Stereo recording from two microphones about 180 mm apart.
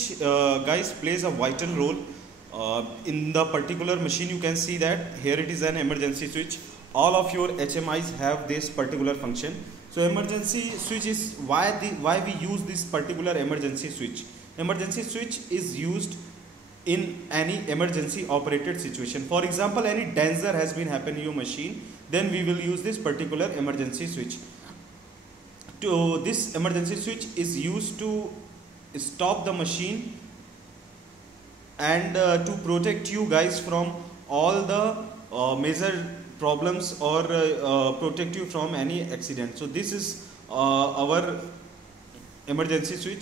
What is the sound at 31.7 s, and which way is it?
A man's voice, 5° right (ahead or behind).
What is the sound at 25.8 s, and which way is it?
A man's voice, 5° right (ahead or behind).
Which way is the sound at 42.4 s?
5° right (ahead or behind).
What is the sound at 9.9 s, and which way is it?
Speech, 25° right (ahead or behind).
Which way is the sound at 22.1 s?
5° right (ahead or behind).